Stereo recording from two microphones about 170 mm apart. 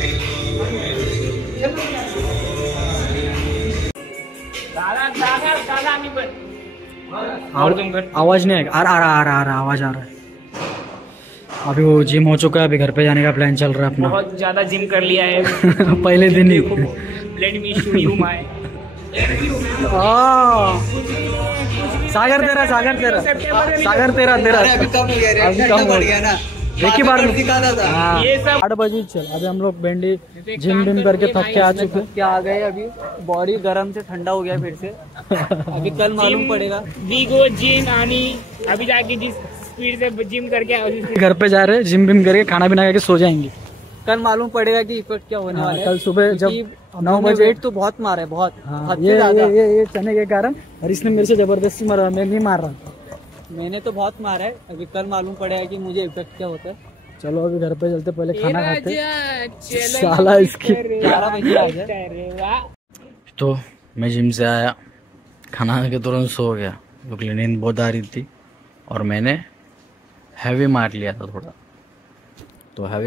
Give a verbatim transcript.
आवाज नहीं आ रहा आ रहा आ रहा आवाज आ रहा है। अभी वो जिम हो चुका है, अभी घर पे जाने का प्लान चल रहा है अपना। बहुत ज्यादा जिम कर लिया है पहले दिन ही। Let me show you my सागर तेरा सागर तेरा सागर तेरा तेरा अभी कम हो गया, अभी कम हो गया ना, एक ही बार दिखाना था। ये सब आठ बजे चल। अभी हम लोग बेंडी जिम विम करके थक के आ चुके क्या आ गए। अभी बॉडी गर्म से ठंडा हो गया फिर से। अभी कल मालूम पड़ेगा। वी गो जिम आनी अभी जाके जिस स्पीड से जिम करके घर पे जा रहे हैं, जिम विम करके खाना पीना करके सो जाएंगे। कल मालूम पड़ेगा कि इफेक्ट क्या होने वाला है। कल सुबह जब नौ बजे वेट तो बहुत मारा है, बहुत हाँ, ये, ये, ये, ये चने के कारण। और इसने मेरे से जबरदस्ती मारा, मैं नहीं मार रहा था, मैंने तो बहुत मारा है। अभी कल मालूम पड़ेगा कि मुझे इफेक्ट क्या होता है। चलो अभी घर पे चलते, पहले खाना खाते। साला इसकी ग्यारह बजे आ गया। तो मैं जिम से आया, खाना खा के तुरंत सो गया क्योंकि नींद बहुत आ रही थी और मैंने हैवी मार लिया था थोड़ा। तो हैवी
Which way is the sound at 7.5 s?
10° right (ahead or behind).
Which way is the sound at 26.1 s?
70° left (ahead or behind).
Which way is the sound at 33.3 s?
25° right (ahead or behind).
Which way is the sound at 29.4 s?
25° left (ahead or behind).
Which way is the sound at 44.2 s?
25° right (ahead or behind).